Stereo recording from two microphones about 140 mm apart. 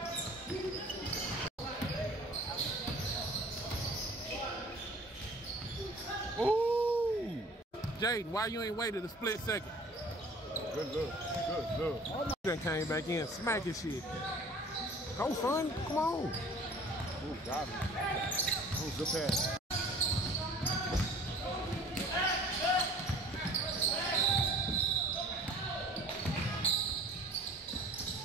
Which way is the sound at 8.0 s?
25° left (ahead or behind).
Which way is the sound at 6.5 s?
10° right (ahead or behind).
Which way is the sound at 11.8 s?
15° left (ahead or behind).